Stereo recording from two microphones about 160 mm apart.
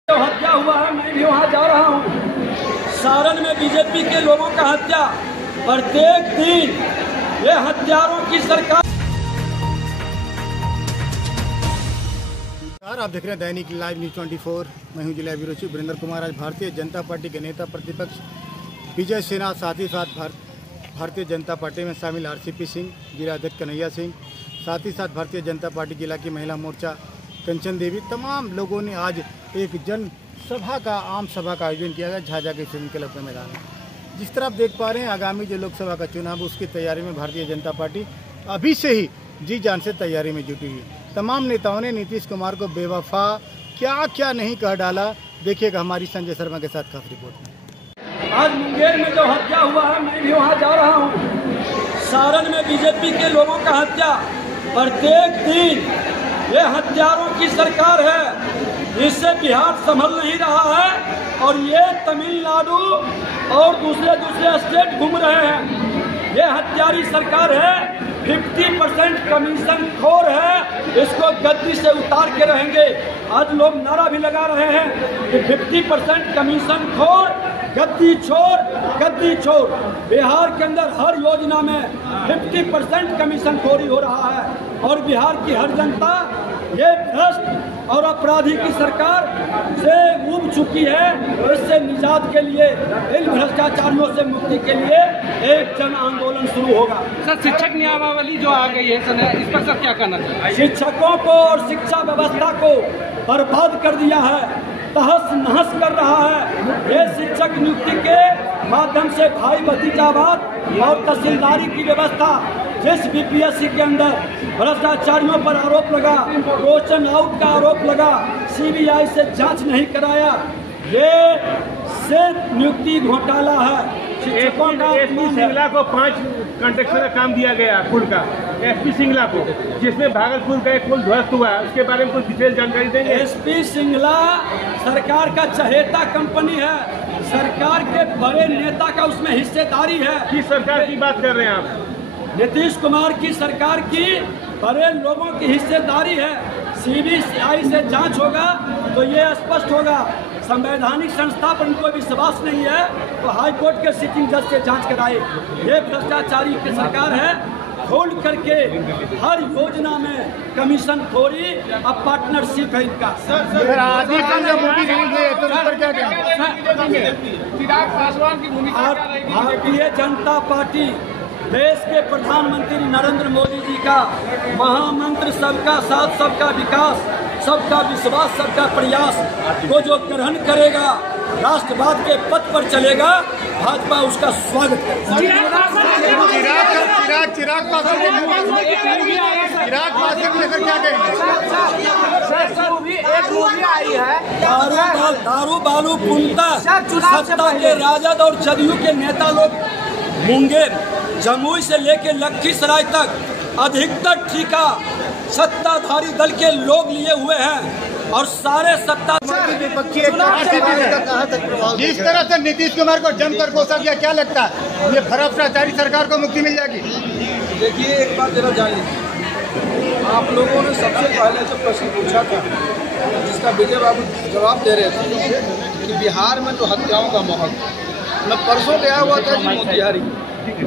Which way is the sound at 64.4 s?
40° right (ahead or behind).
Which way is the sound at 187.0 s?
5° left (ahead or behind).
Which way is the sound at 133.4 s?
45° right (ahead or behind).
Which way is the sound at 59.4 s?
40° right (ahead or behind).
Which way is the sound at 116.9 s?
50° right (ahead or behind).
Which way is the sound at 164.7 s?
65° right (ahead or behind).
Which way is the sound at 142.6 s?
40° right (ahead or behind).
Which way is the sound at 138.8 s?
45° right (ahead or behind).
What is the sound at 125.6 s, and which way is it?
A man's voice, 30° left (ahead or behind).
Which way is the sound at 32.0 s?
10° right (ahead or behind).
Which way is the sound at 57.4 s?
40° right (ahead or behind).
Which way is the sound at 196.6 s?
10° right (ahead or behind).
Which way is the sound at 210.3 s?
5° left (ahead or behind).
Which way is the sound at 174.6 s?
10° right (ahead or behind).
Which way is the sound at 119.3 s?
45° right (ahead or behind).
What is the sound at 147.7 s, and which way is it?
A man's voice, 45° right (ahead or behind).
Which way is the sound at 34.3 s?
5° left (ahead or behind).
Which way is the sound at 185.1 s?
40° right (ahead or behind).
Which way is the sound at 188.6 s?
40° left (ahead or behind).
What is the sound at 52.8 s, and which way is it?
Speech, 35° right (ahead or behind).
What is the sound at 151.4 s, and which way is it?
A man's voice, 40° right (ahead or behind).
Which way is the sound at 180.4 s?
10° right (ahead or behind).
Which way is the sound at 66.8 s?
40° right (ahead or behind).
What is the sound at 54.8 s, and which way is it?
Speech, 40° right (ahead or behind).